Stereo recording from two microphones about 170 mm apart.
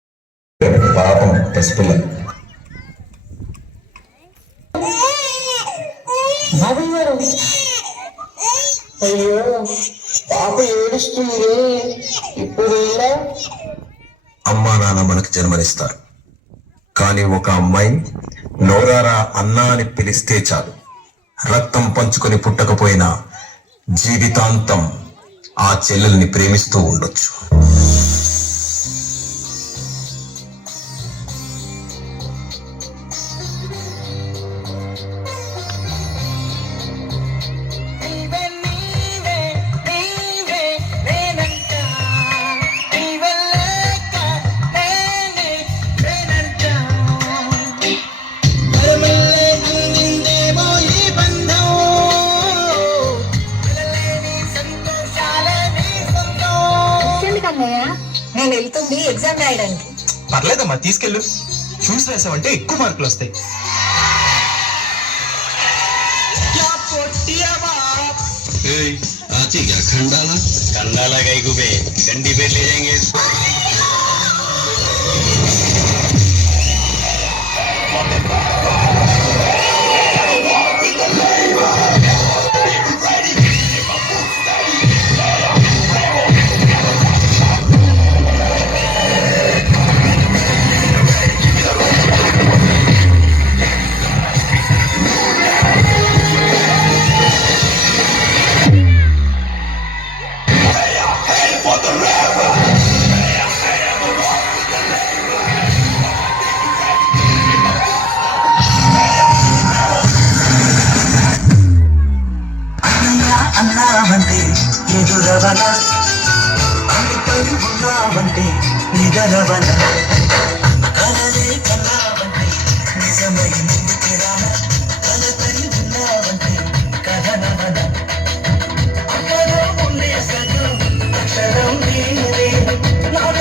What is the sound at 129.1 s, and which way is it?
Music, 65° right (ahead or behind).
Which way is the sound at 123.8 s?
60° right (ahead or behind).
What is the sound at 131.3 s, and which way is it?
Music, 65° right (ahead or behind).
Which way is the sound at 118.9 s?
5° left (ahead or behind).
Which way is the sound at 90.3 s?
60° right (ahead or behind).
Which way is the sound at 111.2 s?
5° left (ahead or behind).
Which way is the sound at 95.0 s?
60° right (ahead or behind).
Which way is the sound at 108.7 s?
Centre (ahead or behind).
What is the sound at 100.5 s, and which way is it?
Music, 55° right (ahead or behind).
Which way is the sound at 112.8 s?
5° left (ahead or behind).